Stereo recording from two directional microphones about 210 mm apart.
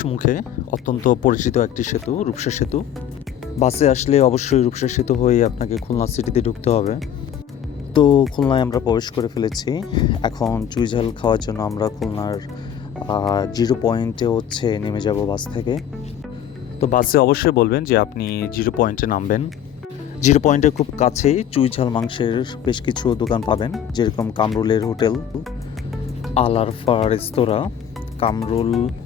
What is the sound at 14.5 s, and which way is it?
Speech, 20° left (ahead or behind).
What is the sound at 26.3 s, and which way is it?
Speech, 30° left (ahead or behind).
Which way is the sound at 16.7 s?
35° left (ahead or behind).